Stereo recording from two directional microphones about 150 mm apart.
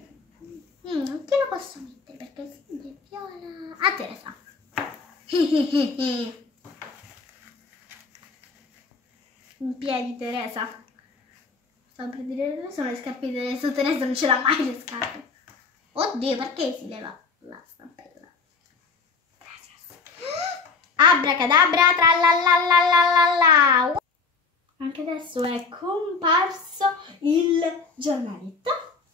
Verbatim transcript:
Mm, che lo posso mettere? Perché il fondo è viola. A Teresa. In piedi Teresa. Stavo per dire dove sono le scarpe di Teresa. Teresa non ce l'ha mai le scarpe. Oddio, perché si leva la stampella? Abracadabra, tralalalala. Anche adesso è comparso il giornaletto.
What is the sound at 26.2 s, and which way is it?
A child's voice, 30° right (ahead or behind).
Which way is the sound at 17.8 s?
25° right (ahead or behind).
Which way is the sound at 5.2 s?
35° right (ahead or behind).